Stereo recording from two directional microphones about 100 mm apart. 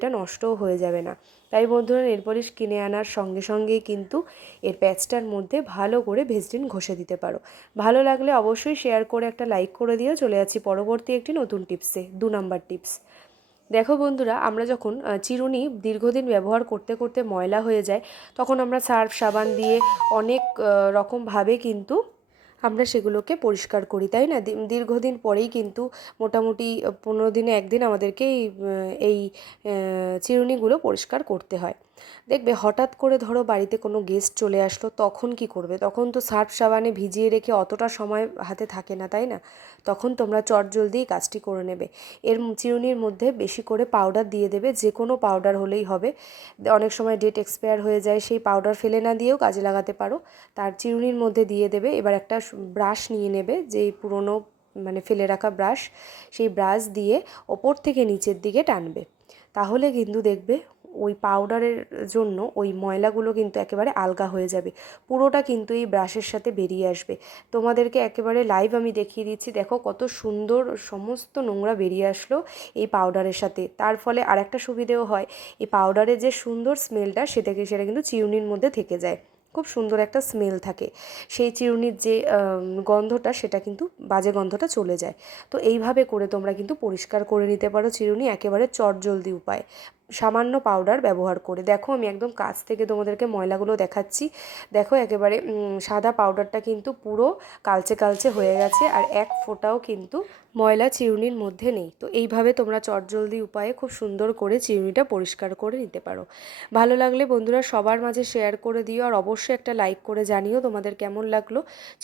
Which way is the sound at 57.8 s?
60° right (ahead or behind).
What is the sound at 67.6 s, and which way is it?
Speech, 30° right (ahead or behind).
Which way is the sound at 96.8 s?
20° right (ahead or behind).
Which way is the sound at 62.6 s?
25° right (ahead or behind).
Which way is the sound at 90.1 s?
30° right (ahead or behind).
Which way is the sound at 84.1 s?
45° right (ahead or behind).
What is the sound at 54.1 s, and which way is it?
Speech, 15° right (ahead or behind).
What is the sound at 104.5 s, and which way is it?
A woman's voice, 45° right (ahead or behind).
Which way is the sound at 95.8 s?
35° right (ahead or behind).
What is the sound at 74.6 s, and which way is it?
A woman's voice, 15° right (ahead or behind).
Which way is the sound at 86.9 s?
35° right (ahead or behind).